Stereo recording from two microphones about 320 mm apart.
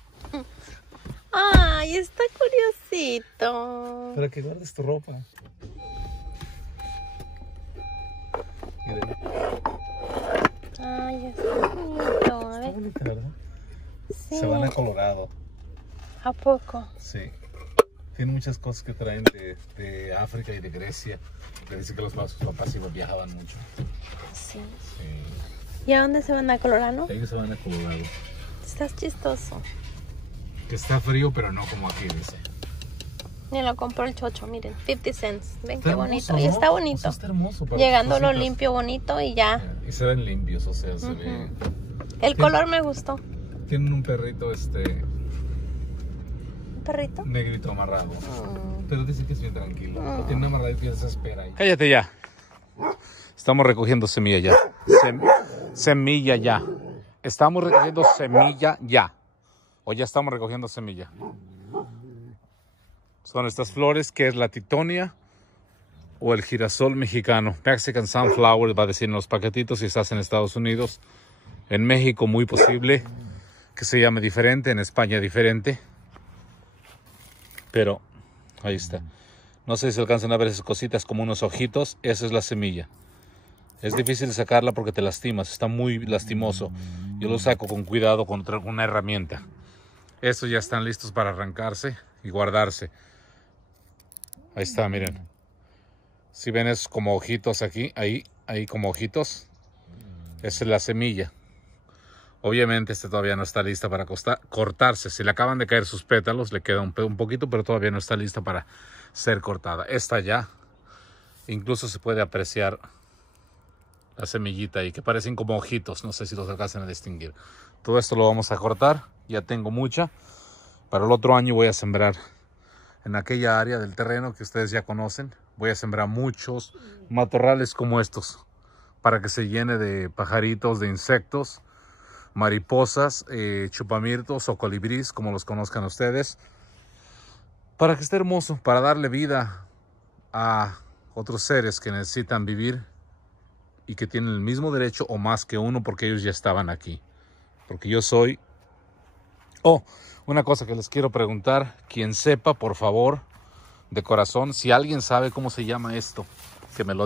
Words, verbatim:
Ay, está curiosito. Para que guardes tu ropa. Miren. Ay, está bonito. A ver. Está bonito, ¿verdad? Sí. Se van a Colorado. ¿A poco? Sí. Tiene muchas cosas que traen de, de África y de Grecia. Le dicen que los sus papás iban, viajaban mucho. Sí. Sí. ¿Y a dónde se van? ¿A Colorado? Ellos se van a Colorado. Estás chistoso. Que está frío, pero no como aquí, dice. Me lo compró el chocho, miren, cincuenta cents. Ven está qué hermoso, bonito. ¿no? Y está bonito. O sea, está hermoso. Llegando lo limpio, bonito y ya. Y se ven limpios, o sea, se uh-huh. ve... El Tien... color me gustó. Tienen un perrito, este... ¿Un perrito? Negrito amarrado. Mm. Pero dice que es bien tranquilo. Mm. Lo tiene amarradito y se espera ahí. Cállate ya. Estamos recogiendo semilla ya. Sem... Semilla ya. Estamos recogiendo semilla ya. O ya estamos recogiendo semilla. Son estas flores que es la titonia o el girasol mexicano. Mexican sunflower va a decir en los paquetitos si estás en Estados Unidos. En México muy posible que se llame diferente. En España diferente. Pero ahí está. No sé si alcanzan a ver esas cositas como unos ojitos. Esa es la semilla. Es difícil de sacarla porque te lastimas. Está muy lastimoso. Yo lo saco con cuidado con una herramienta. Estos ya están listos para arrancarse y guardarse. Ahí está, miren. Si ven es como ojitos aquí, ahí, ahí como ojitos. Esa es la semilla. Obviamente esta todavía no está lista para cortarse. Si le acaban de caer sus pétalos, le queda un, un poquito, pero todavía no está lista para ser cortada. Esta ya, incluso se puede apreciar la semillita ahí, que parecen como ojitos. No sé si los alcanzan a distinguir. Todo esto lo vamos a cortar. Ya tengo mucha. Para el otro año voy a sembrar en aquella área del terreno que ustedes ya conocen. Voy a sembrar muchos matorrales como estos, para que se llene de pajaritos, de insectos, mariposas, eh, chupamirtos o colibrís, como los conozcan ustedes, para que esté hermoso, para darle vida a otros seres que necesitan vivir y que tienen el mismo derecho o más que uno, porque ellos ya estaban aquí. Porque yo soy... Oh, una cosa que les quiero preguntar, quien sepa, por favor, de corazón, si alguien sabe cómo se llama esto, que me lo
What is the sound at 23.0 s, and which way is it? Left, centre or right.
Speech, left.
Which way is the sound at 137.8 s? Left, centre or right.
Centre.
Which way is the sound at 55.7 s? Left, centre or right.
Centre.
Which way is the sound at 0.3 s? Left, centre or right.
Centre.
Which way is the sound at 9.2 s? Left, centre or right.
Centre.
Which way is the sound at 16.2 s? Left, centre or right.
Centre.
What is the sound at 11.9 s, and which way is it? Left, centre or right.
Roaring cats, centre.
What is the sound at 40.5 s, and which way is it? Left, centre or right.
Speech, left.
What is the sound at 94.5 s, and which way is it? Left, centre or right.
Speech, centre.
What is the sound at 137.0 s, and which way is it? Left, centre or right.
Owl, centre.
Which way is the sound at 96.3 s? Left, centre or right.
Centre.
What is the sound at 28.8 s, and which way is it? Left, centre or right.
Speech, centre.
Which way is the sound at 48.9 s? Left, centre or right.
Left.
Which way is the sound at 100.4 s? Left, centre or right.
Centre.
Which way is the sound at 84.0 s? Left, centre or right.
Centre.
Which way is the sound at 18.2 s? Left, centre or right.
Left.